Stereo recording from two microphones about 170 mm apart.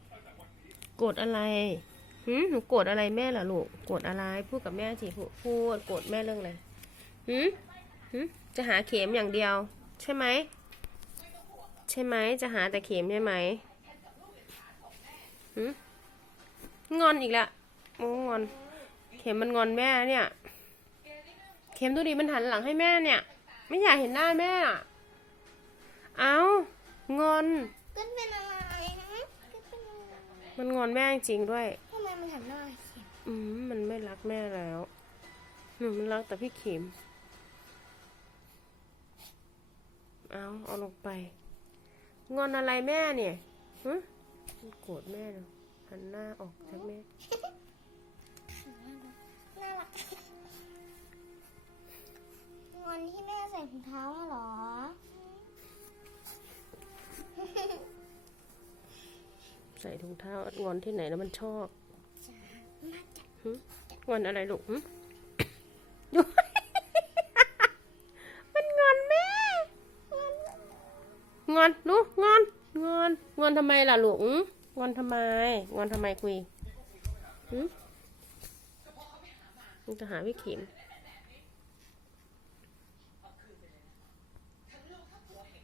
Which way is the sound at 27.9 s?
45° right (ahead or behind).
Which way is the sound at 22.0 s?
Centre (ahead or behind).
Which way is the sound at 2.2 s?
10° right (ahead or behind).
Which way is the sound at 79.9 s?
Centre (ahead or behind).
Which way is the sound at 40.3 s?
5° left (ahead or behind).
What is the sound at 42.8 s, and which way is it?
Speech, 10° right (ahead or behind).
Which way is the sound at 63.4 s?
Centre (ahead or behind).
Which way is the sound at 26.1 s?
Centre (ahead or behind).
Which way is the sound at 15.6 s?
10° right (ahead or behind).